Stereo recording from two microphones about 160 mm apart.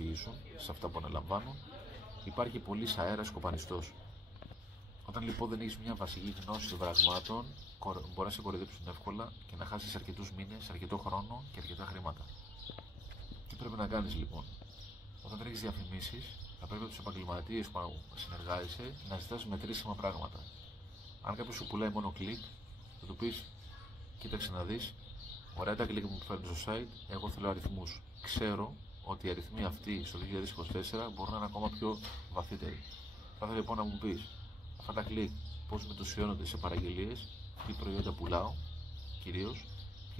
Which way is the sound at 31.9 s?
10° right (ahead or behind).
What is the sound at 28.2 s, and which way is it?
Speech, 20° right (ahead or behind).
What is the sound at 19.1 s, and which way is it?
Speech, 25° right (ahead or behind).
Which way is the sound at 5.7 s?
25° right (ahead or behind).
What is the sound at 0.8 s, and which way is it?
Speech, 25° right (ahead or behind).